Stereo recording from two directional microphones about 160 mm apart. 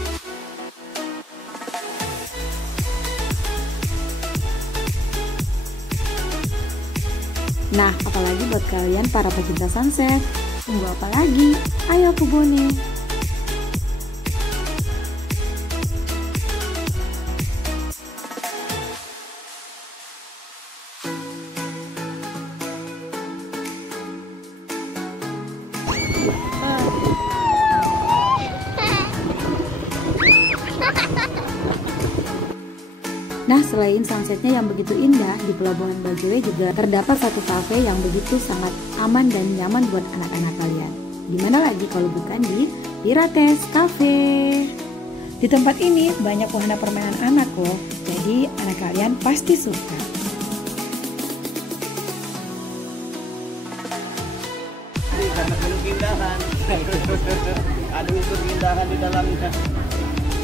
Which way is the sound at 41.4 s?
25° left (ahead or behind).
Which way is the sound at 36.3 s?
30° left (ahead or behind).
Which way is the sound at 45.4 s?
45° left (ahead or behind).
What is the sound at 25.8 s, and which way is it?
Music, 15° right (ahead or behind).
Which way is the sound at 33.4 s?
25° left (ahead or behind).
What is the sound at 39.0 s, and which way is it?
Speech, 30° left (ahead or behind).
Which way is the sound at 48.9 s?
40° left (ahead or behind).